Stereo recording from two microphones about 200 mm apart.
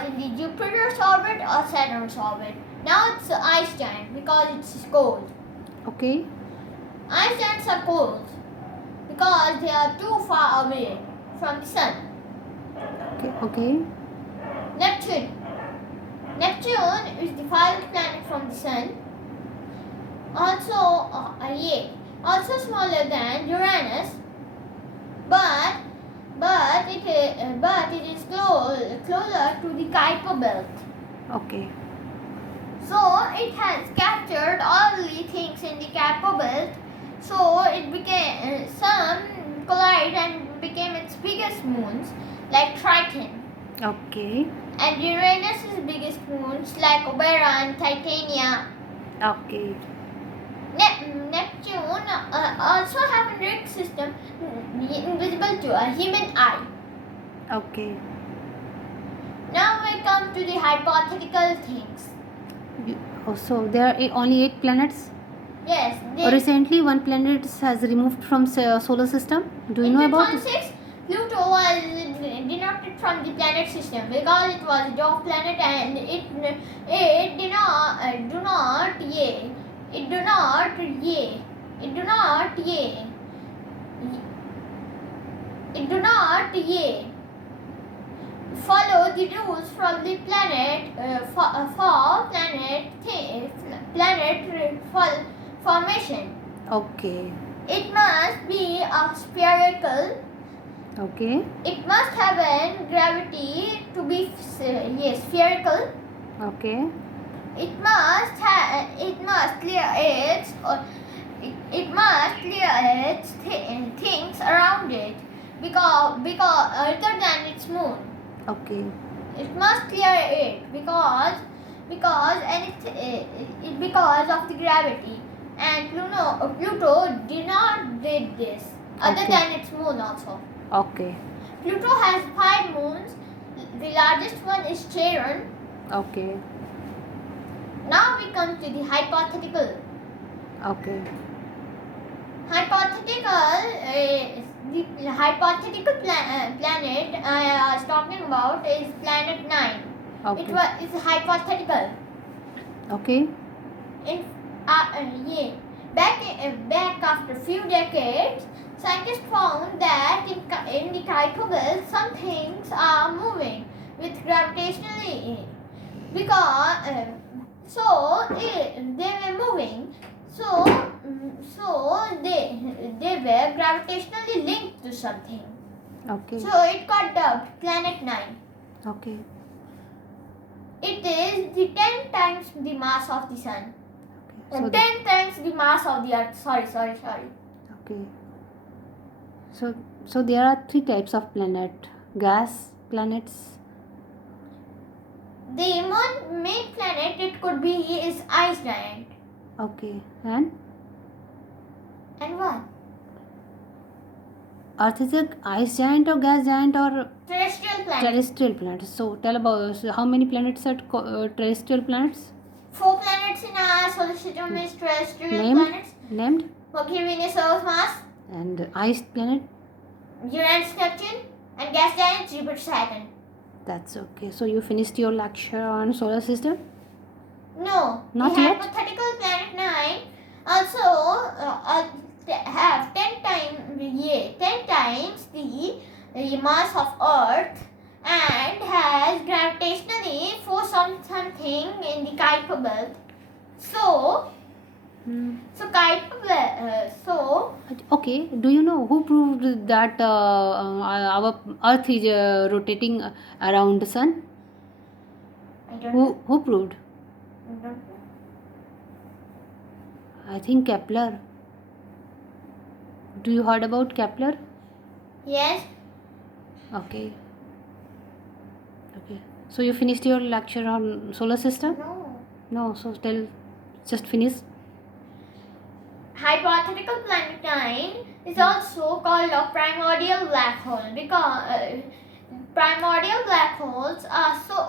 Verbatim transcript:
in the Jupiter solvent or Saturn solvent. Now it's Einstein because it's cold. Okay. Einsteins are cold because they are too far away from the sun. Okay. Okay. Neptune. Neptune is the farthest planet from the sun. Also, uh, uh, yeah, also smaller than Uranus, but but it is uh, but it is close closer to the Kuiper belt. Okay. So it has captured all the things in the Kuiper belt. So it became uh, some collide and became its biggest moons, like Triton. Okay. And Uranus's biggest moons, like Oberon and Titania. Okay. Ne- Neptune uh, also have a ring system invisible to a human eye. Okay. Now we come to the hypothetical things. Oh, so there are eight, only eight planets? Yes. Recently one planet has removed from uh, solar system. Do you know about it? In Pluto was denoted from the planet system because it was a dwarf planet and it it did not uh, do not yeah it do not yeah it do not yeah it do not yeah follow the rules from the planet uh, for, uh, for planet th- planet for formation. Okay. It must be a spherical. Okay. It must have a gravity to be uh, yes spherical. Okay. It must have it must clear its or it, it must clear its th- things around it because because other than its moon. Okay. It must clear it because because anything it, because of the gravity, and Pluto Pluto did not did this other okay. than its moon also. Okay. Pluto has five moons. The largest one is Charon. Okay. Now we come to the hypothetical. Okay. Hypothetical is the hypothetical pla- planet I was talking about is planet nine. Okay. It was it's hypothetical. Okay. In uh, uh, yeah, back uh, back after few decades, scientists found that in, in the Kuiper belt some things are moving with gravitationally because uh, so it, they were moving so so they they were gravitationally linked to something. Okay. So it got dubbed Planet nine. Okay. It is the ten times the mass of the sun. Okay. So ten the times the mass of the earth. Sorry, sorry, sorry. Okay. So, so there are three types of planet. Gas planets. The one main planet it could be is ice giant. Okay. And? And what? Earth is a ice giant or gas giant or terrestrial planet? Terrestrial planet. So tell about so how many planets are uh, terrestrial planets? Four planets in our solar system is terrestrial Named? planets. Named? Mercury, Venus, Earth, Mars. And ice planet? Uranus, Neptune, and gas giant Jupiter, Saturn. That's okay. So you finished your lecture on solar system? No. Not the yet? Hypothetical planet nine also uh, uh, have ten times yeah, ten times the, the mass of Earth and has gravitationally force some something in the Kuiper belt. So. Hmm. So Kuiper uh, so okay. Do you know who proved that uh, our Earth is uh, rotating around the sun? I don't who know. Who proved? I don't know. I think Kepler. Do you heard about Kepler? Yes. Okay. Okay. So you finished your lecture on solar system? No. No. So tell, just finish. Hypothetical planet nine is also called a primordial black hole because uh, primordial black holes are so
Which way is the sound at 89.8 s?
20° left (ahead or behind).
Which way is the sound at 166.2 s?
15° left (ahead or behind).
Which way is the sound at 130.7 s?
15° left (ahead or behind).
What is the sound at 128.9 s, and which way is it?
A woman's voice, 20° left (ahead or behind).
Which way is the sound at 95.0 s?
20° left (ahead or behind).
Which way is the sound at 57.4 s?
10° left (ahead or behind).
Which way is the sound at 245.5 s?
15° left (ahead or behind).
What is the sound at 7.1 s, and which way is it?
A woman's voice, 20° left (ahead or behind).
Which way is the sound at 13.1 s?
15° left (ahead or behind).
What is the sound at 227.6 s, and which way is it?
A child's voice, 15° left (ahead or behind).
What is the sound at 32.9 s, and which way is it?
A child's voice, 15° left (ahead or behind).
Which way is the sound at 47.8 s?
20° left (ahead or behind).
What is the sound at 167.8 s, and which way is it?
A child's voice, 15° left (ahead or behind).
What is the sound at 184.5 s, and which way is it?
A child's voice, 15° left (ahead or behind).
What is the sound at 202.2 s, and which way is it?
A child's voice, 10° left (ahead or behind).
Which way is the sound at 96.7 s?
15° left (ahead or behind).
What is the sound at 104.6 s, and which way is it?
A child's voice, 15° left (ahead or behind).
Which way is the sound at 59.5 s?
20° left (ahead or behind).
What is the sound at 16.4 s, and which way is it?
A child's voice, 15° left (ahead or behind).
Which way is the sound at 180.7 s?
15° left (ahead or behind).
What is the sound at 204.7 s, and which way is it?
A woman's voice, 20° left (ahead or behind).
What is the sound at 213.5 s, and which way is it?
Child singing, 15° left (ahead or behind).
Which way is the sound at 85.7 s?
20° left (ahead or behind).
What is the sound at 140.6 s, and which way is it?
A woman's voice, 15° left (ahead or behind).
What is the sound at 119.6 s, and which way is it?
A woman's voice, 15° left (ahead or behind).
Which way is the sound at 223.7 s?
20° left (ahead or behind).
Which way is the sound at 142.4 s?
15° left (ahead or behind).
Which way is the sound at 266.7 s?
20° left (ahead or behind).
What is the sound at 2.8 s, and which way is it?
A woman's voice, 20° left (ahead or behind).